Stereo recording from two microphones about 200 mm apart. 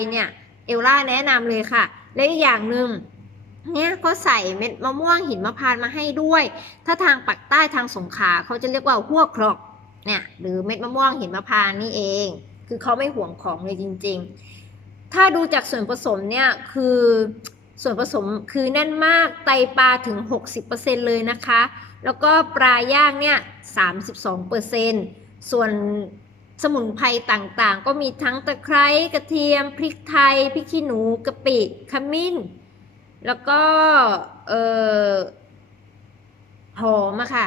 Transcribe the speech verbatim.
เนี่ยเอลล่าแนะนำเลยค่ะและอีกอย่างหนึ่งเนี่ยก็ใส่เม็ดมะม่วงหินมะพร้าวมาให้ด้วยถ้าทางปากใต้ทางสงขลาเขาจะเรียกว่าหัวครกเนี่ยหรือเม็ดมะม่วงหินมะพร้าวนี่เองคือเขาไม่ห่วงของเลยจริงๆถ้าดูจากส่วนผสมเนี่ยคือส่วนผสมคือแน่นมากไตปลาถึง หกสิบเปอร์เซ็นต์ เลยนะคะแล้วก็ปลาย่างเนี่ย สามสิบสองเปอร์เซ็นต์ ส่วนสมุนไพรต่างๆก็มีทั้งตะไคร้กระเทียมพริกไทยพริกขี้หนูกะปิขมิ้นแล้วก็เอ่อหอมอะค่ะ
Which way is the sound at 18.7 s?
10° right (ahead or behind).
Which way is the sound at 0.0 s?
15° right (ahead or behind).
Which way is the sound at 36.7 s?
10° right (ahead or behind).